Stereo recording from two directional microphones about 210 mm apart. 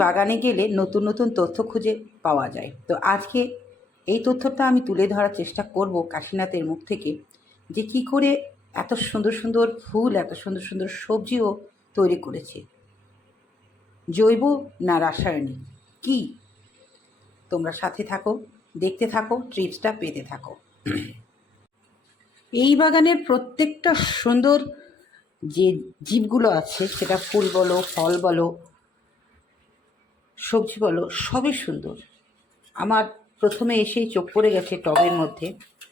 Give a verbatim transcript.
বাগানে গেলে নতুন নতুন তথ্য খুঁজে পাওয়া যায়। তো আজকে এই তথ্যটা আমি তুলে ধরার চেষ্টা করব কাশীনাথের মুখ থেকে, যে কী করে এত সুন্দর সুন্দর ফুল, এত সুন্দর সুন্দর সবজিও তৈরি করেছে, জৈব না রাসায়নিক, কি তোমরা সাথে থাকো, দেখতে থাকো, ট্রিপসটা পেতে থাকো। এই বাগানের প্রত্যেকটা সুন্দর যে জীবগুলো আছে, সেটা ফুল বলো, ফল বলো, সবজি বলো, সবই সুন্দর। আমার প্রথমে এসেই চোখ পড়ে গেছে টবের মধ্যে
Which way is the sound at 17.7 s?
10° left (ahead or behind).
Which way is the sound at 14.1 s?
5° left (ahead or behind).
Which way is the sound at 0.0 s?
10° left (ahead or behind).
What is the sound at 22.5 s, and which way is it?
Speech, 20° left (ahead or behind).